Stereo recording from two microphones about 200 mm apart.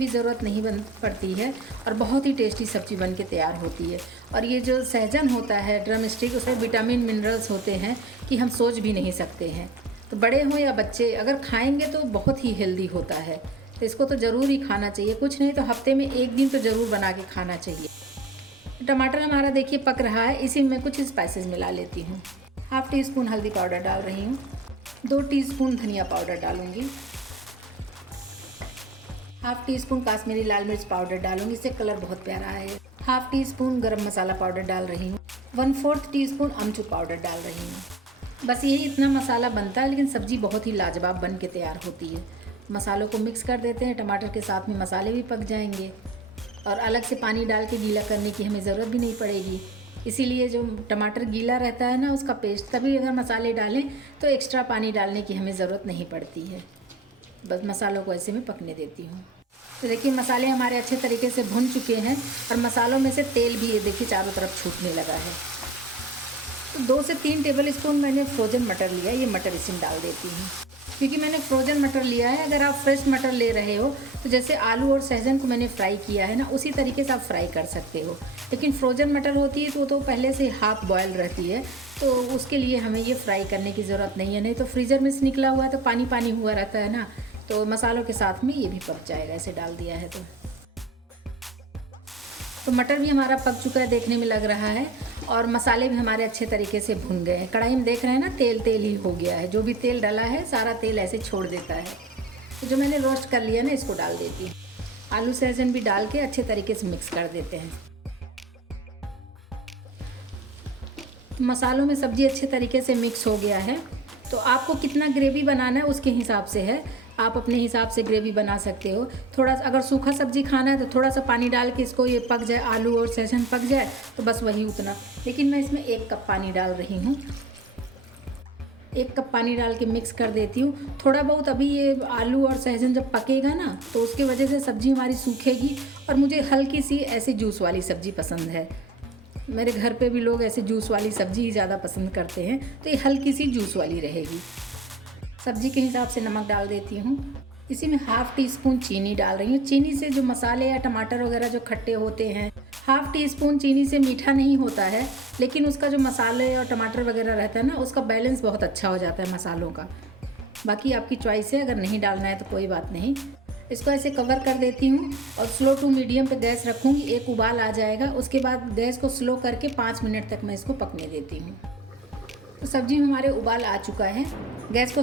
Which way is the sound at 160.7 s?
55° right (ahead or behind).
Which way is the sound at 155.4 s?
55° right (ahead or behind).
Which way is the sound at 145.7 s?
55° right (ahead or behind).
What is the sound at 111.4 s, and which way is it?
A woman's voice, 55° right (ahead or behind).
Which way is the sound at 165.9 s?
60° right (ahead or behind).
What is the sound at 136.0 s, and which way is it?
A woman's voice, 55° right (ahead or behind).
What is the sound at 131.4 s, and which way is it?
A woman's voice, 55° right (ahead or behind).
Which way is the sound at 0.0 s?
55° right (ahead or behind).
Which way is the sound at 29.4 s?
45° right (ahead or behind).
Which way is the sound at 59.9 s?
55° right (ahead or behind).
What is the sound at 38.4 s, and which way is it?
A woman's voice, 55° right (ahead or behind).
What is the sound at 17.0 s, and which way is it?
A woman's voice, 55° right (ahead or behind).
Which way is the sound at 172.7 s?
45° right (ahead or behind).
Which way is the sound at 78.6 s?
55° right (ahead or behind).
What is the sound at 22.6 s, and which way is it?
A woman's voice, 45° right (ahead or behind).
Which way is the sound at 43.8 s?
55° right (ahead or behind).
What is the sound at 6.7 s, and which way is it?
A woman's voice, 55° right (ahead or behind).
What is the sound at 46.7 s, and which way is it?
A woman's voice, 60° right (ahead or behind).